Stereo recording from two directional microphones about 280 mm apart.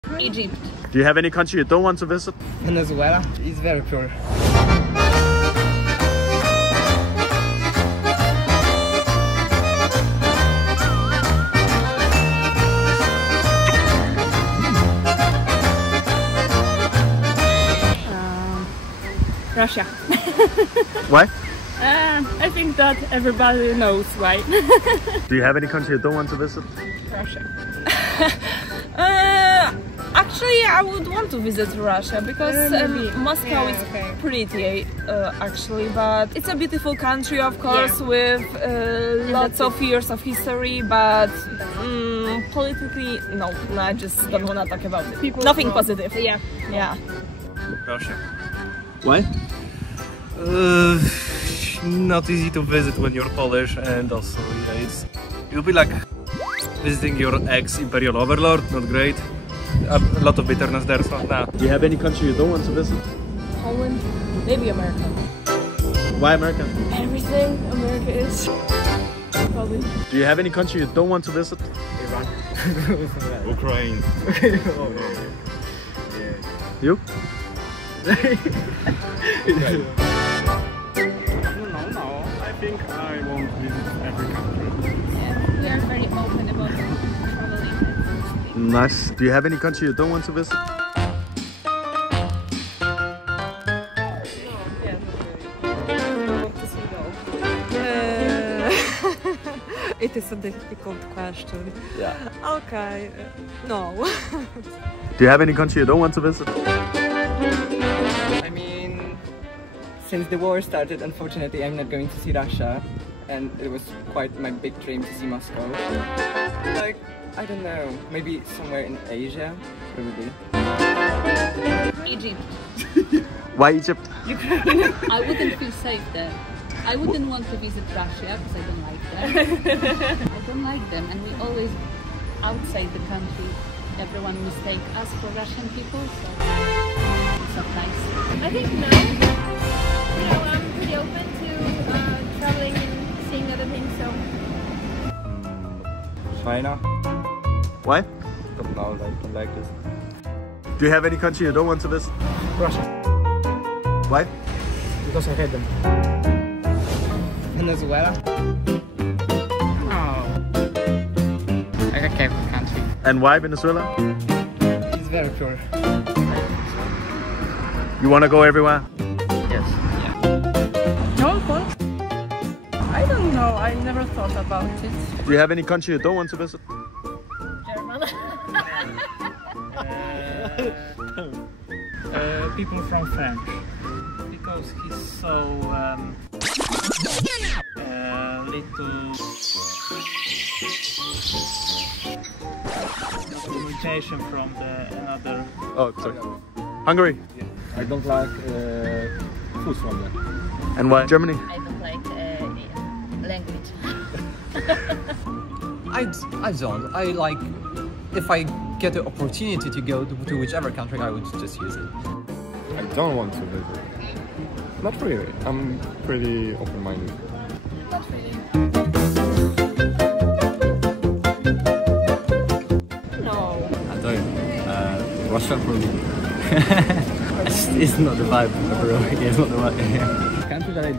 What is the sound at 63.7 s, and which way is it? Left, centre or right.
Music, centre.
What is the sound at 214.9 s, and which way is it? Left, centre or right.
Speech, centre.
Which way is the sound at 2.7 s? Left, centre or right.
Right.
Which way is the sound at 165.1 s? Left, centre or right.
Right.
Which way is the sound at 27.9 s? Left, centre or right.
Centre.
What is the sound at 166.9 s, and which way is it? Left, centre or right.
Music, right.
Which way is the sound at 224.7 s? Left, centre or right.
Centre.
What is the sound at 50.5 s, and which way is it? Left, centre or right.
Speech, centre.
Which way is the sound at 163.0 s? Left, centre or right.
Centre.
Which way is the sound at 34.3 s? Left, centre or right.
Centre.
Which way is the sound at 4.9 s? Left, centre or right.
Centre.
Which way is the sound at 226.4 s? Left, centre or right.
Centre.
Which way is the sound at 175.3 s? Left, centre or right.
Centre.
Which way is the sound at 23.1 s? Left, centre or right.
Centre.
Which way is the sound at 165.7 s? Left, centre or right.
Centre.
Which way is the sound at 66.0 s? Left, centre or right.
Centre.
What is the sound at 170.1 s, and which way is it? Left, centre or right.
Music, centre.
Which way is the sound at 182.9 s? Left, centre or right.
Right.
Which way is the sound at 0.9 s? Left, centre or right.
Centre.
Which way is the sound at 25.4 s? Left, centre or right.
Centre.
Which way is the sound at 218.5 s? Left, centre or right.
Centre.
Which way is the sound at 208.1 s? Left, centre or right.
Centre.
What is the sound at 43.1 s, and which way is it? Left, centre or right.
Speech, centre.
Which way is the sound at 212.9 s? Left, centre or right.
Centre.